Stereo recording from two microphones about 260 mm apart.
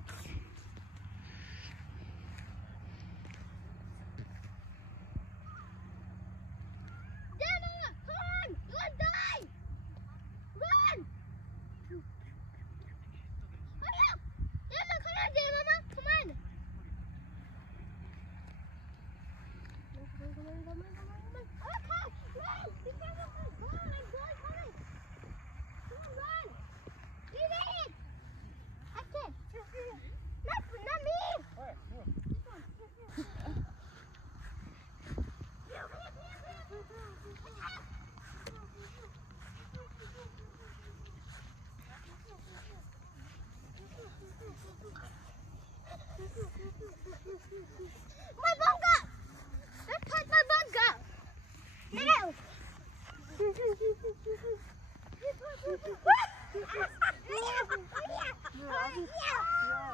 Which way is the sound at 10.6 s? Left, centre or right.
Left.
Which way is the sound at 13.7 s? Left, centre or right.
Left.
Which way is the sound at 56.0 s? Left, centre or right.
Centre.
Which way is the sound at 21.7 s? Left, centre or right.
Centre.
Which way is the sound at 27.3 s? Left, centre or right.
Right.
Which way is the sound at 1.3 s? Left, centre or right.
Centre.